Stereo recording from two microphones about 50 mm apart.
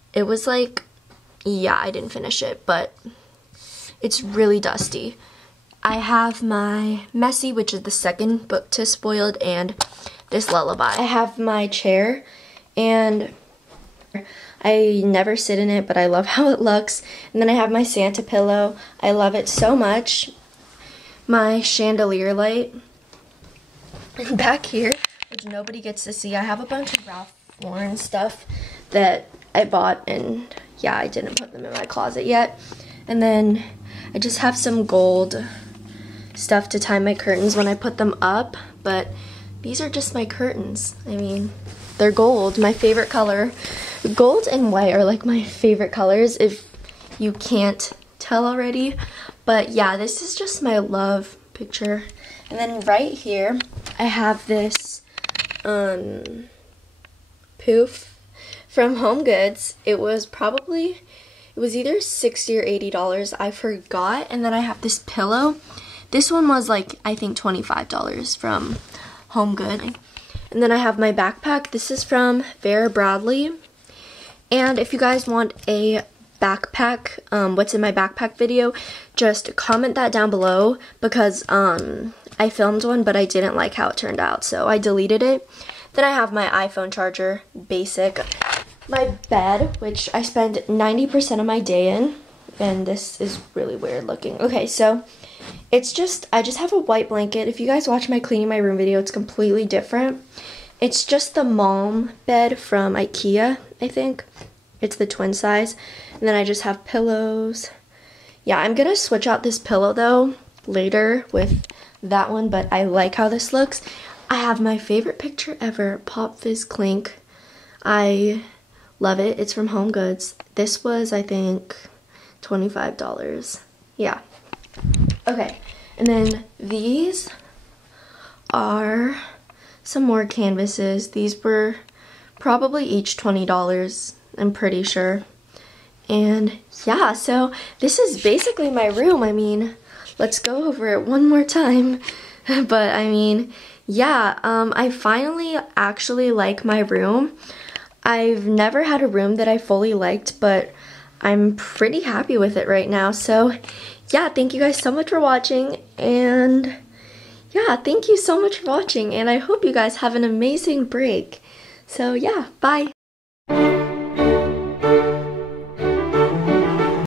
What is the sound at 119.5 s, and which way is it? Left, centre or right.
Speech, centre.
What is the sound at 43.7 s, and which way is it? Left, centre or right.
A woman's voice, centre.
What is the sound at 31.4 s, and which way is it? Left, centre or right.
Speech, right.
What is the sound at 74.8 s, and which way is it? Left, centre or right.
Speech, centre.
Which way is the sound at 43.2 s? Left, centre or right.
Centre.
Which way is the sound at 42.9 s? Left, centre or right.
Centre.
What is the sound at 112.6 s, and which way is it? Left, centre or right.
A woman's voice, right.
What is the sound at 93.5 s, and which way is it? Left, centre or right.
Speech, centre.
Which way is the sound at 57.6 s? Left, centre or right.
Centre.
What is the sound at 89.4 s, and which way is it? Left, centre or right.
Speech, centre.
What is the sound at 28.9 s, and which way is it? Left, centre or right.
Speech, right.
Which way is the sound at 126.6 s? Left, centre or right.
Centre.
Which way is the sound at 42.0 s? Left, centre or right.
Centre.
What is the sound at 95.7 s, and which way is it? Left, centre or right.
Speech, centre.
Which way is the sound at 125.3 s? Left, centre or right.
Centre.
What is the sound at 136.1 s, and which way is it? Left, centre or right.
Speech, centre.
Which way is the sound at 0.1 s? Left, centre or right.
Centre.